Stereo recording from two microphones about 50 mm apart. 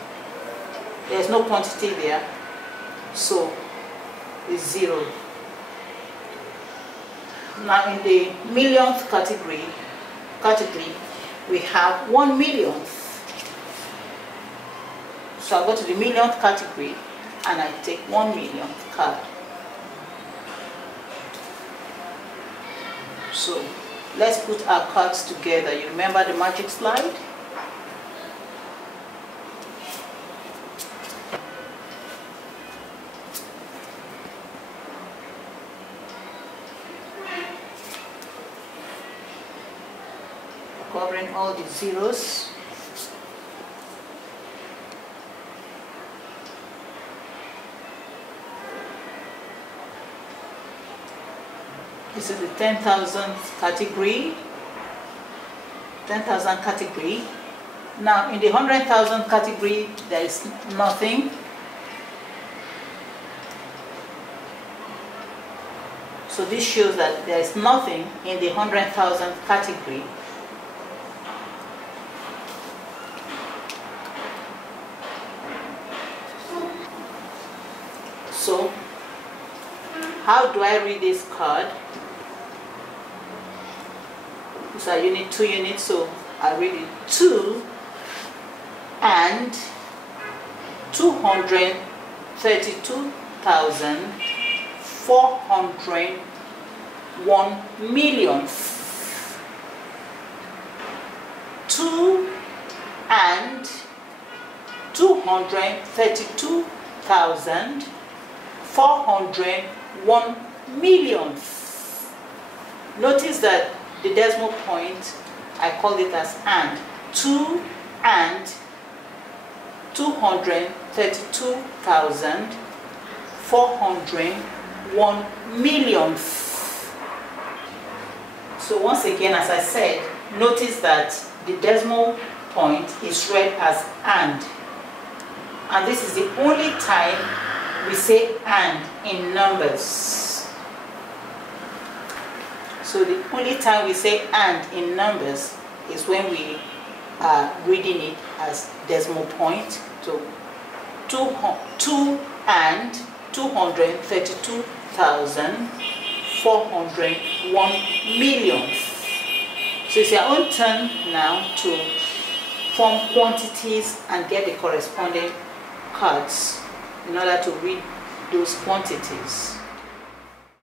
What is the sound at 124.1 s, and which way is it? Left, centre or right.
A woman's voice, centre.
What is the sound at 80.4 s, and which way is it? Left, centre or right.
A woman's voice, centre.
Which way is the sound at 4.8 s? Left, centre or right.
Centre.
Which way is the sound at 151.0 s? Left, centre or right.
Centre.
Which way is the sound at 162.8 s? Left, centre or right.
Centre.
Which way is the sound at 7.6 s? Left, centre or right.
Centre.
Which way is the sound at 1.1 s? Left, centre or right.
Centre.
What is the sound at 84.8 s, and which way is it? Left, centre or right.
Speech, centre.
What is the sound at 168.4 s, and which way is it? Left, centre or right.
Speech, right.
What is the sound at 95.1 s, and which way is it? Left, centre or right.
Speech, right.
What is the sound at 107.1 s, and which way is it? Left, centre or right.
A woman's voice, centre.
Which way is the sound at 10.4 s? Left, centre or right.
Centre.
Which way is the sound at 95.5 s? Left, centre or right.
Centre.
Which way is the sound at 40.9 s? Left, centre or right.
Centre.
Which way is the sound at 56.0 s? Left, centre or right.
Centre.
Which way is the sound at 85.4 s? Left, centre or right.
Centre.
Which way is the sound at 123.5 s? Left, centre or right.
Right.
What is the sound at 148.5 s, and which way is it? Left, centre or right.
Speech, centre.